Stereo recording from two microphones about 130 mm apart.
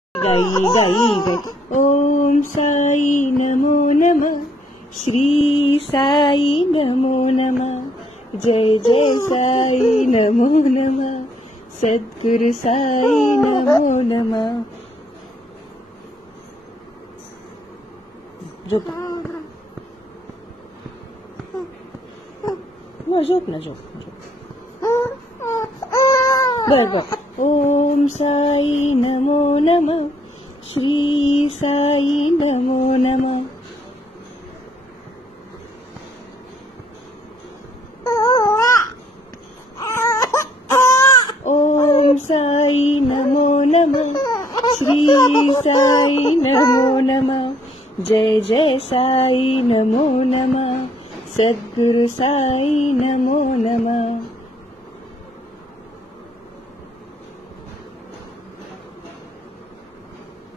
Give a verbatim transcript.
गाइए गाइए ओम साई नमो नमः, श्री साई नमो नमः, जय जय साई नमो नमः, सद्गुरु साई नमो नमः। झोप ना, झोप ना, झोप बरोबर। ओम साई नमो नमः, श्री साई नमो नमः। ओम साई नमो नमः, श्री साई नमो नमः, जय जय साई नमो नमः, सद्गुरु साई नमो नमः।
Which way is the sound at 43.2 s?
70° left (ahead or behind).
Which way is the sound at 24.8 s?
20° left (ahead or behind).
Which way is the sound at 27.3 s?
70° left (ahead or behind).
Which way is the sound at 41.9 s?
45° left (ahead or behind).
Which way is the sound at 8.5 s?
45° left (ahead or behind).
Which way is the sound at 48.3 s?
40° left (ahead or behind).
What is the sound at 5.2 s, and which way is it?
Female singing, 50° left (ahead or behind).